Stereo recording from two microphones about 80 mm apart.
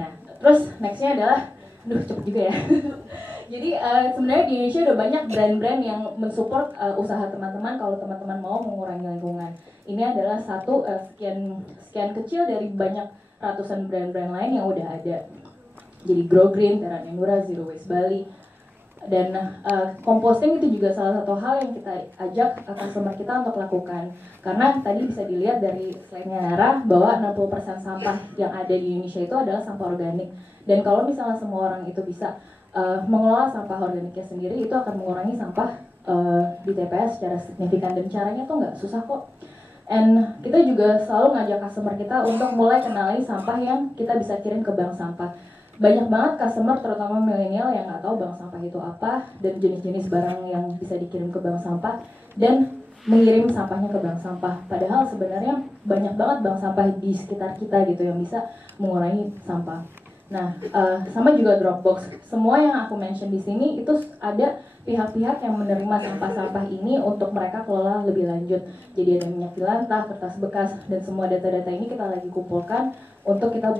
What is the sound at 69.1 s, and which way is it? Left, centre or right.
A woman's voice, right.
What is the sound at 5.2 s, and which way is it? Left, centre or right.
A woman's voice, right.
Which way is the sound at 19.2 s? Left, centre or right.
Right.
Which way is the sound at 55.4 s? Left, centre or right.
Centre.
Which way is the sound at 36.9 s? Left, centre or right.
Centre.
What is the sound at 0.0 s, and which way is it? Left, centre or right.
A woman's voice, centre.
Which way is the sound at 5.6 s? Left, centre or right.
Centre.